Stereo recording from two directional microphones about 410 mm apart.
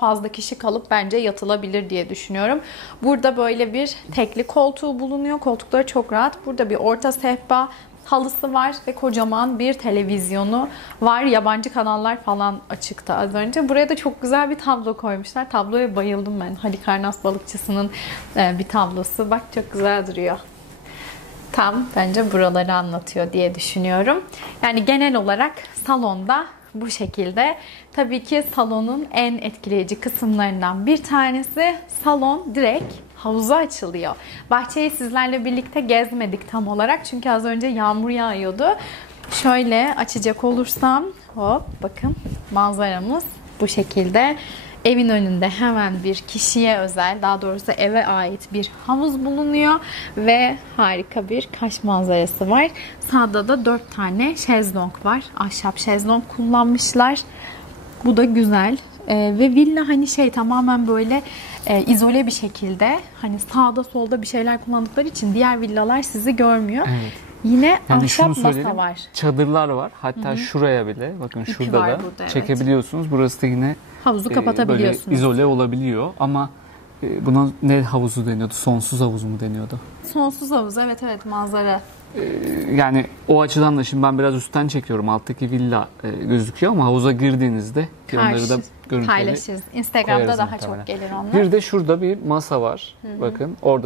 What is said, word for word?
fazla kişi kalıp bence yatılabilir diye düşünüyorum. Burada böyle bir tekli koltuğu bulunuyor. Koltukları çok rahat. Burada bir orta sehpa, halısı var ve kocaman bir televizyonu var. Yabancı kanallar falan açıktı az önce. Buraya da çok güzel bir tablo koymuşlar. Tabloya bayıldım ben. Halikarnas balıkçısının bir tablosu. Bak çok güzel duruyor. Tam bence buraları anlatıyor diye düşünüyorum. Yani genel olarak salonda bu şekilde. Tabii ki salonun en etkileyici kısımlarından bir tanesi, salon direkt havuza açılıyor. Bahçeyi sizlerle birlikte gezmedik tam olarak çünkü az önce yağmur yağıyordu. Şöyle açacak olursam, hop bakın manzaramız bu şekilde. Evin önünde hemen bir kişiye özel, daha doğrusu eve ait bir havuz bulunuyor ve harika bir Kaş manzarası var. Sağda da dört tane şezlong var. Ahşap şezlong kullanmışlar. Bu da güzel. Ee, ve villa hani şey tamamen böyle e, izole bir şekilde, hani sağda solda bir şeyler kullandıkları için diğer villalar sizi görmüyor. Evet. Yine yani ahşap masa var. Çadırlar var. Hatta Hı-hı. şuraya bile bakın İpi şurada da burada, çekebiliyorsunuz. Evet. Burası da yine havuzu kapatabiliyorsunuz. Böyle izole olabiliyor ama buna ne havuzu deniyordu? Sonsuz havuz mu deniyordu? Sonsuz havuz, evet evet, manzara. Yani o açıdan da şimdi ben biraz üstten çekiyorum. Alttaki villa gözüküyor ama havuza girdiğinizde onları da görüntüleri paylaşırız. Instagram'da daha çok gelir onlar. Bir de şurada bir masa var. Hı-hı. Bakın orada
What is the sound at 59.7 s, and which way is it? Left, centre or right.
A woman's voice, left.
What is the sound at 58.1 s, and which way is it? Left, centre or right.
A woman's voice, left.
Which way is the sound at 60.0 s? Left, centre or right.
Left.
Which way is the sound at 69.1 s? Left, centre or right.
Right.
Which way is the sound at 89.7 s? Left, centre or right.
Left.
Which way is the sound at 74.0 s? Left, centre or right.
Left.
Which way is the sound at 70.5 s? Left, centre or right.
Right.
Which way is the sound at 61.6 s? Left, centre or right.
Left.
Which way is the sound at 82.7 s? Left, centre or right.
Right.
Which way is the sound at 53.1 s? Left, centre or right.
Left.